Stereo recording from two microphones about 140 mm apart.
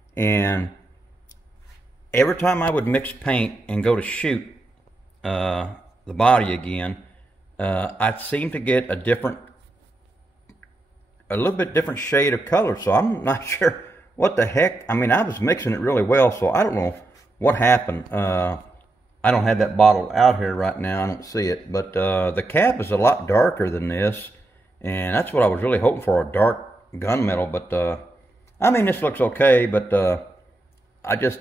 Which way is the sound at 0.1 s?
20° left (ahead or behind).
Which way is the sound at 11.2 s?
15° left (ahead or behind).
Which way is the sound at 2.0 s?
15° left (ahead or behind).